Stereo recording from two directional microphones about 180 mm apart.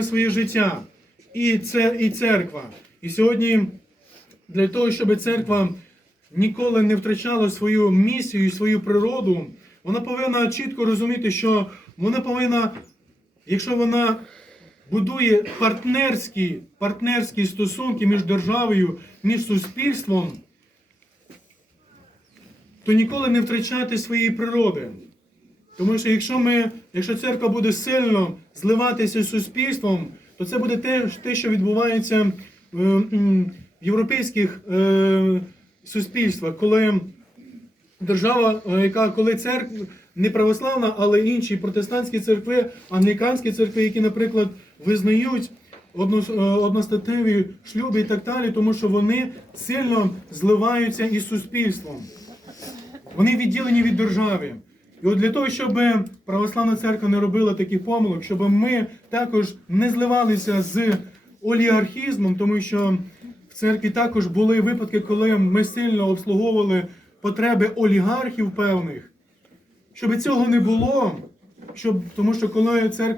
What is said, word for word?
своє життя і, це, і церква. І сьогодні для того, щоб церква ніколи не втрачала свою місію і свою природу, вона повинна чітко розуміти, що вона повинна, якщо вона будує партнерські, партнерські стосунки між державою, між суспільством, то ніколи не втрачати своєї природи. Тому що якщо, ми, якщо церква буде сильно зливатися з суспільством, то це буде те, те що відбувається в європейських е, суспільствах, коли держава, яка, коли церква, не православна, але інші протестантські церкви, англіканські церкви, які, наприклад, визнають одностатеві шлюби і так далі, тому що вони сильно зливаються із суспільством. Вони відділені від держави. І от для того, щоб православна церква не робила таких помилок, щоб ми також не зливалися з олігархізмом, тому що в церкві також були випадки, коли ми сильно обслуговували потреби олігархів певних. Щоб цього не було, щоб, тому що коли церква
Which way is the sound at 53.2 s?
5° left (ahead or behind).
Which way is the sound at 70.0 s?
5° left (ahead or behind).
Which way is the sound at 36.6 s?
15° left (ahead or behind).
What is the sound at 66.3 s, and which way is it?
Speech, centre (ahead or behind).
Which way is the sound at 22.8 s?
15° left (ahead or behind).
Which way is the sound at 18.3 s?
15° left (ahead or behind).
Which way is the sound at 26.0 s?
15° left (ahead or behind).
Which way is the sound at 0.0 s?
10° left (ahead or behind).